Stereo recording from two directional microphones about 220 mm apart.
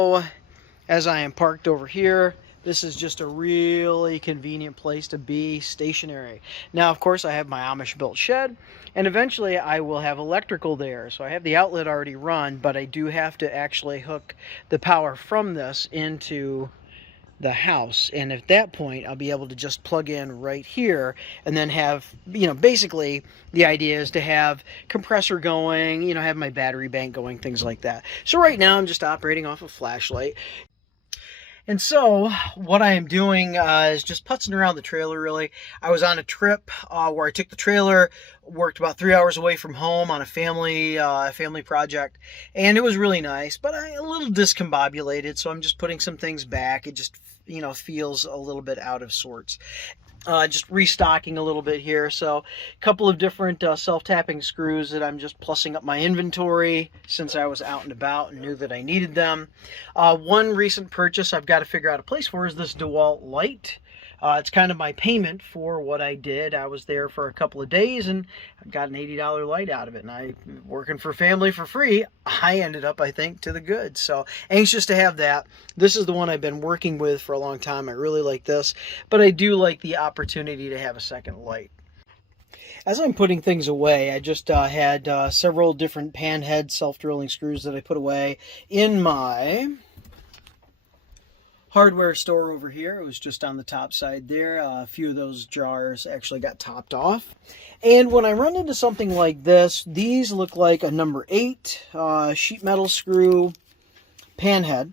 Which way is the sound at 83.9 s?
5° right (ahead or behind).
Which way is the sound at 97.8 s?
25° right (ahead or behind).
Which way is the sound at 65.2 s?
15° right (ahead or behind).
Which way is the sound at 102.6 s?
35° right (ahead or behind).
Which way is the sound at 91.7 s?
35° left (ahead or behind).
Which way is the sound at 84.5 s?
25° right (ahead or behind).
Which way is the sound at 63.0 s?
20° right (ahead or behind).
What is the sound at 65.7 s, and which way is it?
Speech, 25° right (ahead or behind).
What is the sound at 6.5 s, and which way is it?
Speech, centre (ahead or behind).